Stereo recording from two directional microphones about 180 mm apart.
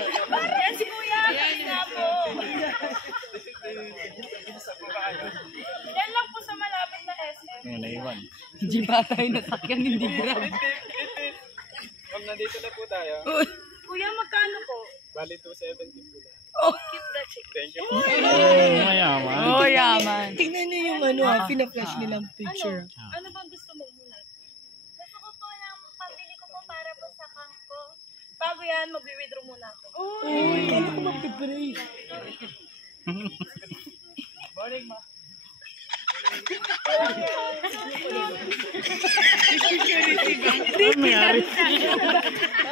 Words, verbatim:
Yan si Kuya. Yan lang po sa malapit na S M. Yan, naiwan. Hindi ba tayo nasakyan, hindi grab. Ma'am, nandito na po tayo. Kuya, magkano po? Bali two seventy po na. Oh, keep that chick. Thank you. Oh, mayaman. Oh, yaman. Tingnan niyo yung ano, ah, pina-flash nilang picture. Ano, ano bang gusto mo muna? Gusto ko po ng pambili ko po para po sa camp ko. Bago yan, mag-withdraw muna ako. Uy! Kaya ko mag-pray. Morning, ma. Security ba? May ari.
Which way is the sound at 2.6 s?
55° left (ahead or behind).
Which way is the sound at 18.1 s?
70° right (ahead or behind).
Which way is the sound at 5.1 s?
50° left (ahead or behind).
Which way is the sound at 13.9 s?
5° right (ahead or behind).